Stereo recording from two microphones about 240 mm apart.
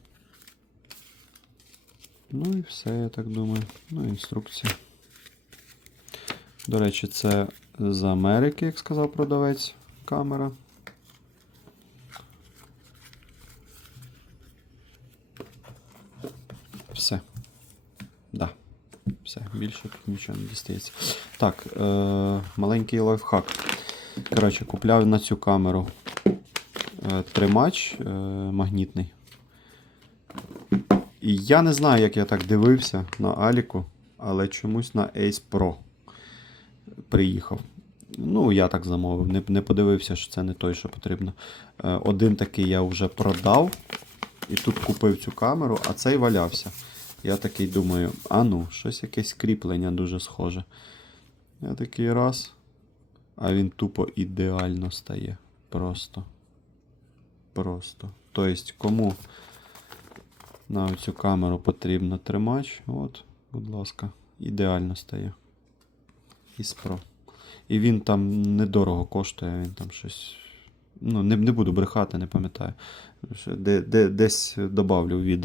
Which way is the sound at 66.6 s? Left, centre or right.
Centre.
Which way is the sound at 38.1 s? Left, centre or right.
Centre.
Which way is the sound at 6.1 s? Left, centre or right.
Left.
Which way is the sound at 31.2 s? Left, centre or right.
Centre.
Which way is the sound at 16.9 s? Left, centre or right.
Left.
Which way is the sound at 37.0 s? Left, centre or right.
Centre.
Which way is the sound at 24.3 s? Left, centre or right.
Left.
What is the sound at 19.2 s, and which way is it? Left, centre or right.
Speech, left.